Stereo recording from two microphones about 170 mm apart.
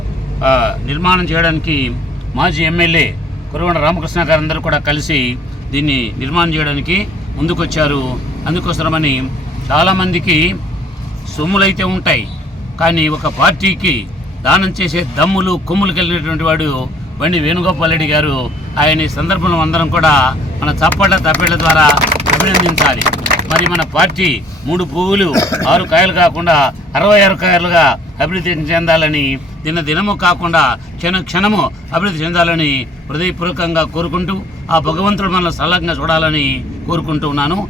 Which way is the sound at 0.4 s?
5° left (ahead or behind).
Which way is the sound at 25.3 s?
15° left (ahead or behind).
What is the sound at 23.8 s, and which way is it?
Speech, 5° left (ahead or behind).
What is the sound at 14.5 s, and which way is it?
A man's voice, centre (ahead or behind).